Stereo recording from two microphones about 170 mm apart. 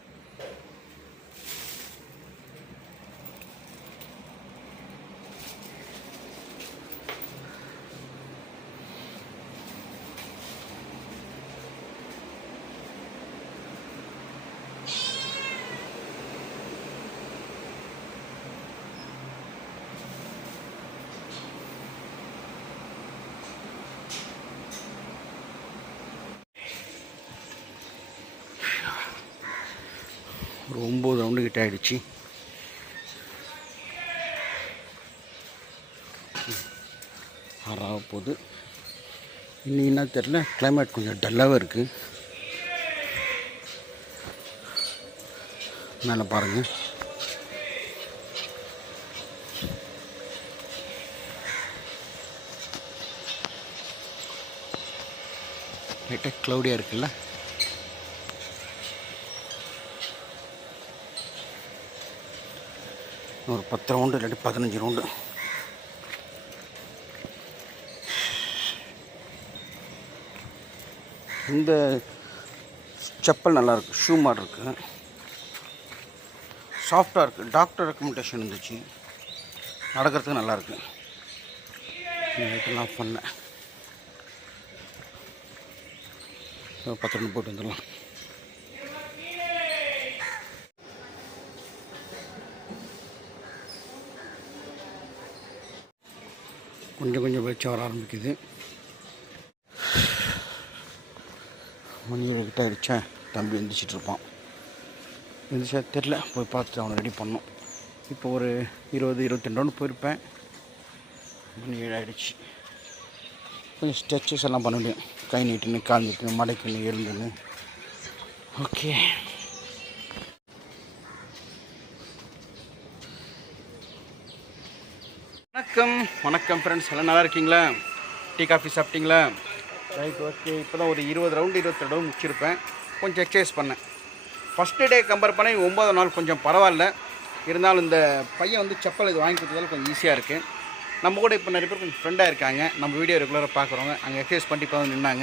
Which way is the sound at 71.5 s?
10° left (ahead or behind).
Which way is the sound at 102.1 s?
25° left (ahead or behind).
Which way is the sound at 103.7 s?
20° left (ahead or behind).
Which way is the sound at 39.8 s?
25° left (ahead or behind).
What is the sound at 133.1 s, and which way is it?
A man's voice, centre (ahead or behind).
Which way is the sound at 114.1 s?
35° left (ahead or behind).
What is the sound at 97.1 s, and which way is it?
Speech, 10° right (ahead or behind).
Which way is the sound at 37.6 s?
30° left (ahead or behind).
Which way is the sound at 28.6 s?
5° left (ahead or behind).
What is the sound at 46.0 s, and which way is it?
Speech, 20° left (ahead or behind).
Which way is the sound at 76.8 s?
5° right (ahead or behind).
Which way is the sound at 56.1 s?
5° left (ahead or behind).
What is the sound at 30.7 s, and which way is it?
Speech, 5° left (ahead or behind).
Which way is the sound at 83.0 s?
5° left (ahead or behind).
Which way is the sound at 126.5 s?
25° right (ahead or behind).